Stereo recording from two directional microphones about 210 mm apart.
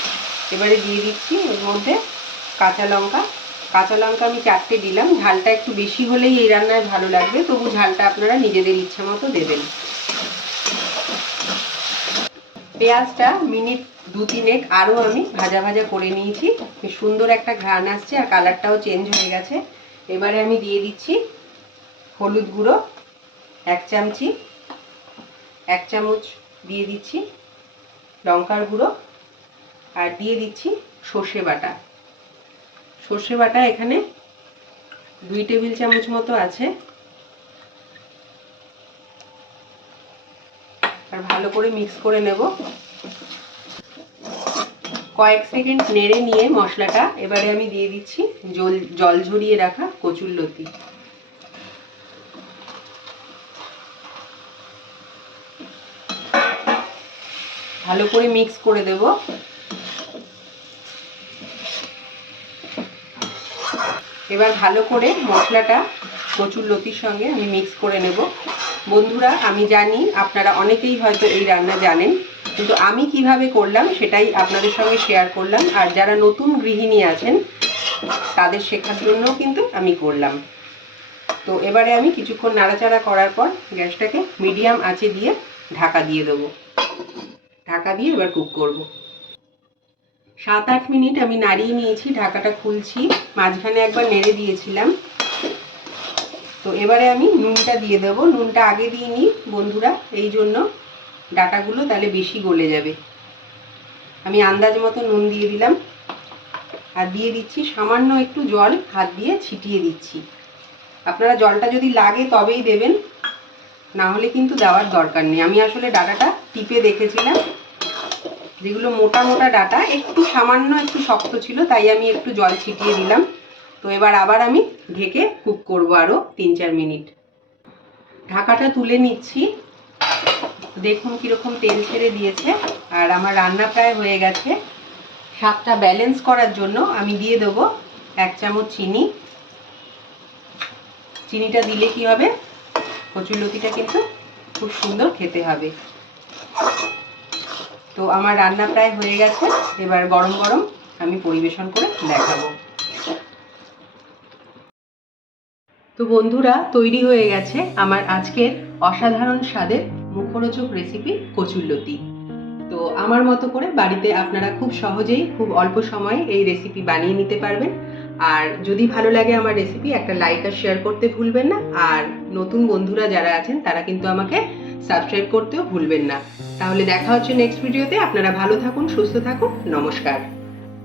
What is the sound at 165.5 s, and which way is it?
A woman's voice, 5° left (ahead or behind).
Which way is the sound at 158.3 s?
5° left (ahead or behind).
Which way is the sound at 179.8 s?
Centre (ahead or behind).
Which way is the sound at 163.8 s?
20° left (ahead or behind).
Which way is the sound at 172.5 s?
5° right (ahead or behind).